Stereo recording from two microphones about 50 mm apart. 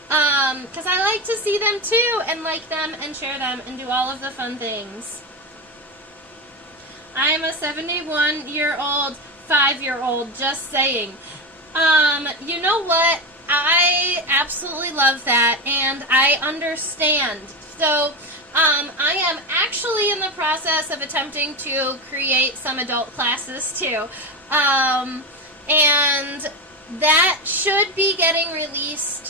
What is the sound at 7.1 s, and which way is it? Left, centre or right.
A woman's voice, right.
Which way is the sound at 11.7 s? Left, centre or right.
Right.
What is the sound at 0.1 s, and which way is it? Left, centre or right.
A woman's voice, right.